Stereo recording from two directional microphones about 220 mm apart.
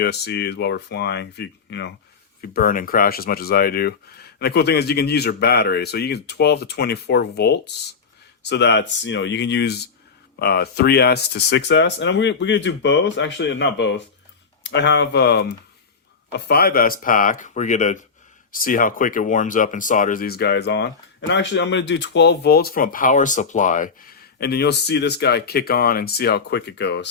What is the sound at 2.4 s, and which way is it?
Speech, 40° left (ahead or behind).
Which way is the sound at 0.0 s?
50° left (ahead or behind).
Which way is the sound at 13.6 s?
55° left (ahead or behind).